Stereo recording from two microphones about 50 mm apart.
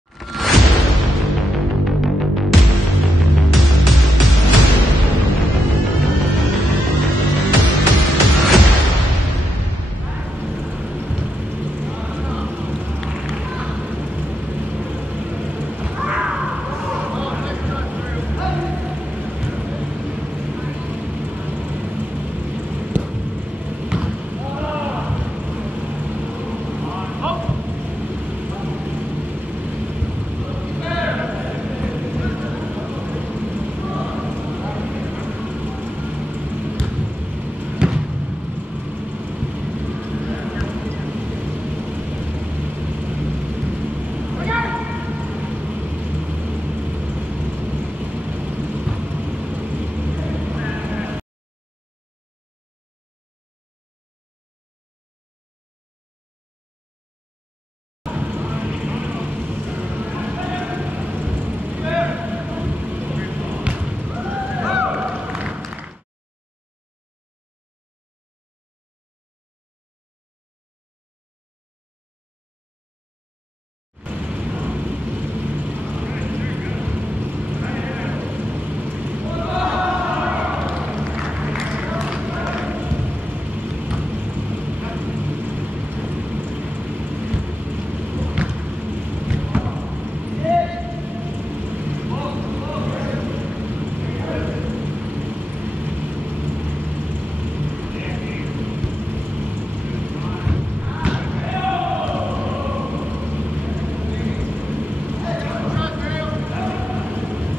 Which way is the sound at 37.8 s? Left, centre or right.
Right.